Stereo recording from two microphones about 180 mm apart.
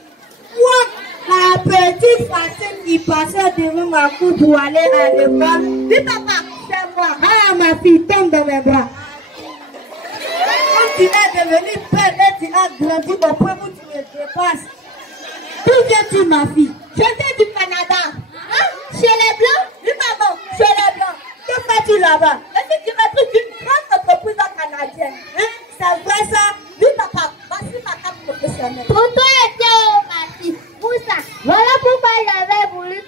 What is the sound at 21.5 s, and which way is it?
Children playing, 40° left (ahead or behind).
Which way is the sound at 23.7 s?
40° left (ahead or behind).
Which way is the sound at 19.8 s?
60° left (ahead or behind).